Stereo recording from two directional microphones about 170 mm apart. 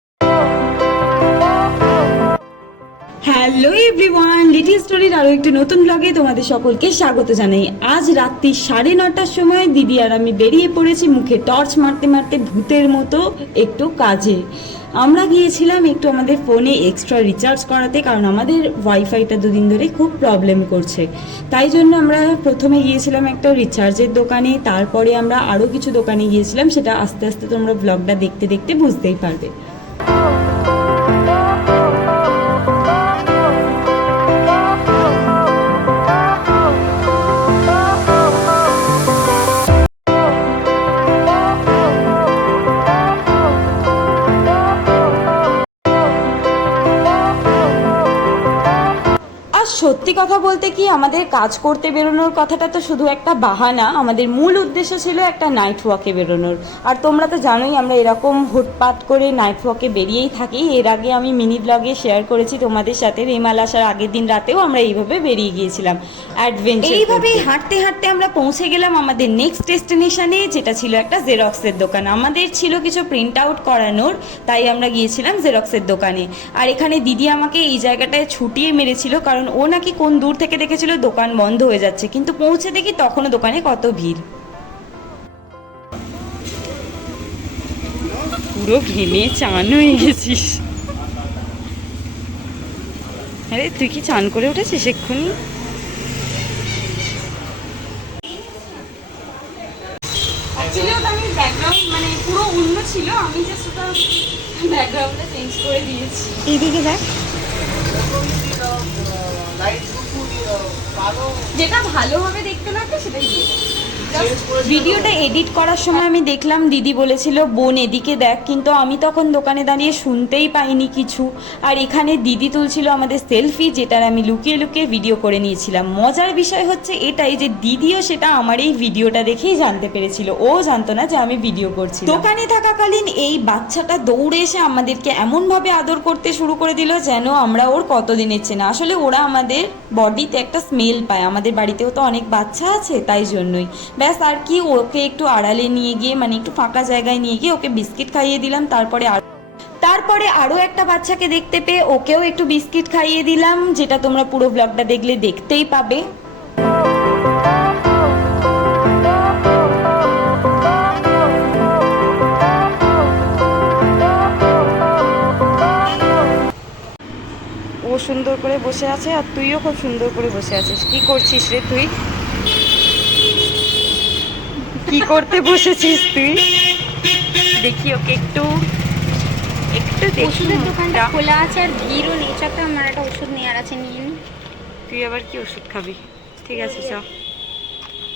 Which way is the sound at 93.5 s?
5° right (ahead or behind).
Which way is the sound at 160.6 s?
Centre (ahead or behind).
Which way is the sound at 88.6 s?
5° right (ahead or behind).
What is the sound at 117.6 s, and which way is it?
A woman's voice, 40° left (ahead or behind).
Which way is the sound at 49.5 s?
30° left (ahead or behind).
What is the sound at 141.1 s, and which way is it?
A woman's voice, 35° left (ahead or behind).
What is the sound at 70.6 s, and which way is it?
A woman's voice, 45° left (ahead or behind).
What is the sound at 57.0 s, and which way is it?
A woman's voice, 10° left (ahead or behind).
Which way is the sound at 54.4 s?
15° left (ahead or behind).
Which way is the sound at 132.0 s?
40° left (ahead or behind).